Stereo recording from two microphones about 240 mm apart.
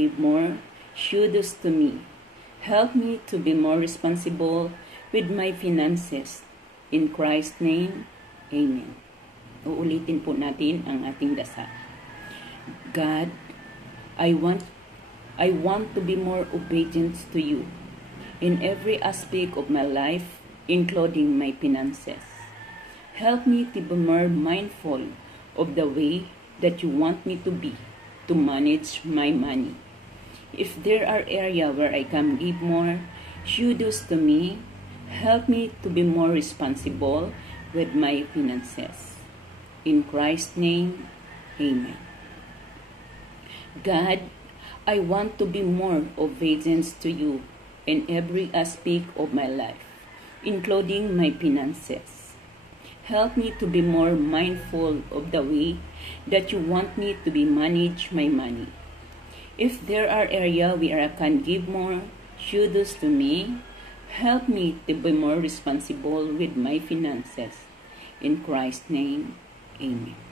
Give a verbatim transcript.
give more kudos to me. Help me to be more responsible with my finances. In Christ's name, Amen. Uulitin po natin ang ating dasal. God, I want, I want to be more obedient to you in every aspect of my life, including my finances. Help me to be more mindful of the way that you want me to be to manage my money. If there are areas where I can give more kudos to me, help me to be more responsible with my finances. In Christ's name, Amen. God, I want to be more obedient to you in every aspect of my life, including my finances. Help me to be more mindful of the way that you want me to be manage my money. If there are areas where I can give more kudos to me, help me to be more responsible with my finances. In Christ's name, Amen.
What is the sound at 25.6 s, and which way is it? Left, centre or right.
Speech, right.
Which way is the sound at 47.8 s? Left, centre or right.
Right.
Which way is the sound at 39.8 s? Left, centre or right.
Right.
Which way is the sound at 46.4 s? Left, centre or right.
Right.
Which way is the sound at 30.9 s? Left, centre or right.
Right.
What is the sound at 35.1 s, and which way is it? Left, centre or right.
Speech, right.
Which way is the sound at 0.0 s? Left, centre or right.
Right.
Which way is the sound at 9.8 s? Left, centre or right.
Right.